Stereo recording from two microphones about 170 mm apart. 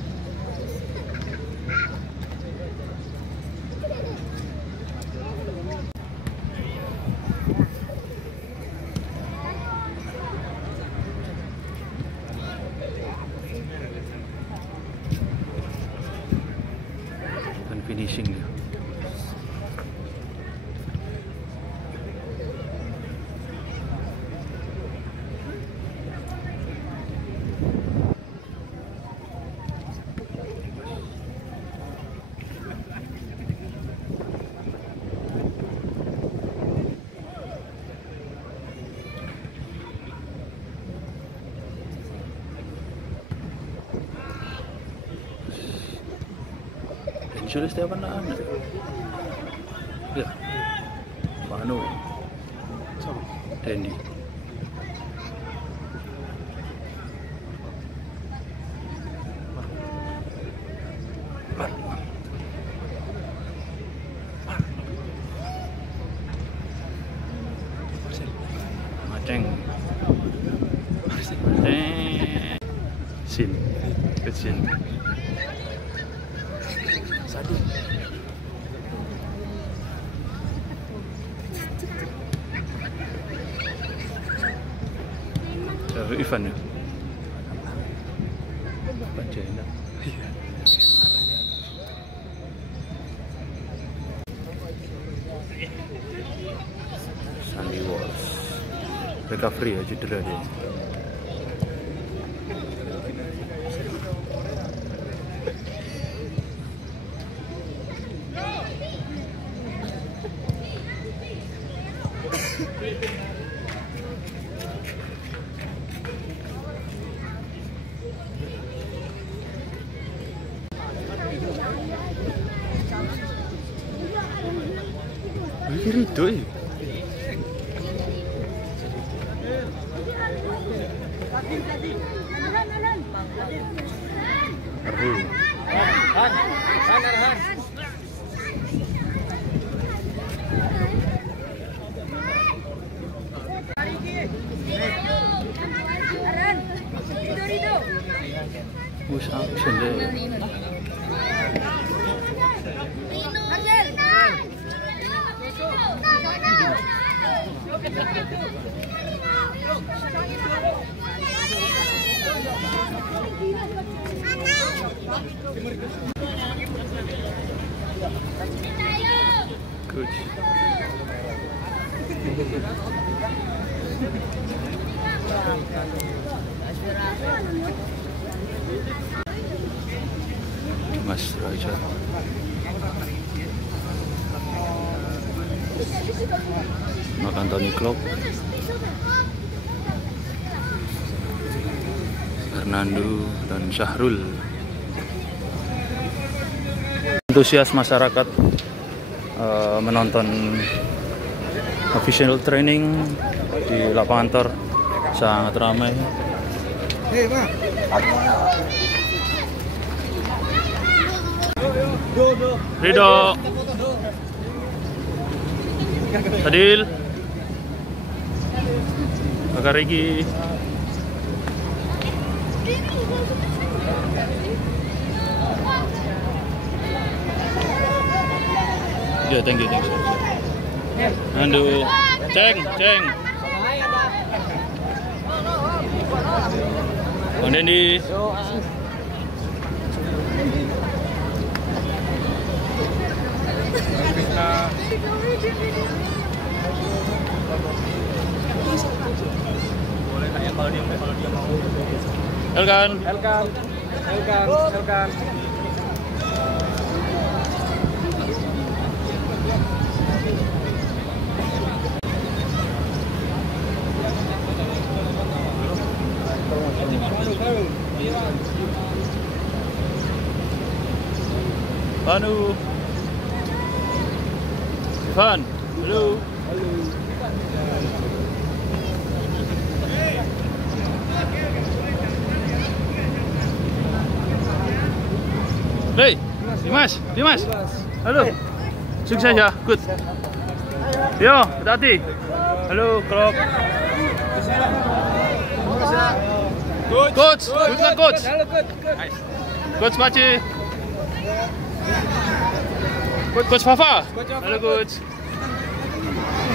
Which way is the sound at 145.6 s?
70° right (ahead or behind).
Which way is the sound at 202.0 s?
20° left (ahead or behind).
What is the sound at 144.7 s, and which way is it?
Vehicle, 90° right.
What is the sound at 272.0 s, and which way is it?
Speech, 25° left (ahead or behind).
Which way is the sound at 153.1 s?
90° right.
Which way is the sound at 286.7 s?
20° left (ahead or behind).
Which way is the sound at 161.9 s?
30° right (ahead or behind).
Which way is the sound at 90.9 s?
10° left (ahead or behind).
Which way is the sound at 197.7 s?
20° left (ahead or behind).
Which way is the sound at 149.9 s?
70° right (ahead or behind).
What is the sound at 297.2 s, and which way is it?
Speech, 25° left (ahead or behind).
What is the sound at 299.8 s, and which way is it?
Speech, 20° left (ahead or behind).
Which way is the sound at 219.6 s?
10° left (ahead or behind).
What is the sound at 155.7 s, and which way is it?
Children playing, 65° right (ahead or behind).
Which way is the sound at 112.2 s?
90° left.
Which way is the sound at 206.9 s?
50° right (ahead or behind).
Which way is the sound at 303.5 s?
30° left (ahead or behind).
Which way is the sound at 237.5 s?
35° left (ahead or behind).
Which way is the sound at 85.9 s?
5° right (ahead or behind).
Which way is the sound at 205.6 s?
40° left (ahead or behind).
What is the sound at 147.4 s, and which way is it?
Vehicle, 75° right (ahead or behind).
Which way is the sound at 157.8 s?
60° right (ahead or behind).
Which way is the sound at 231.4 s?
50° left (ahead or behind).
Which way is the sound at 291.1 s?
10° left (ahead or behind).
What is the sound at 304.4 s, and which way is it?
Speech, 20° left (ahead or behind).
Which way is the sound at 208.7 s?
40° right (ahead or behind).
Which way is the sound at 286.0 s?
30° left (ahead or behind).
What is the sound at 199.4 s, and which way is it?
Speech, 20° left (ahead or behind).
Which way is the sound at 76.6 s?
65° right (ahead or behind).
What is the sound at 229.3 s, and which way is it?
Speech, 50° left (ahead or behind).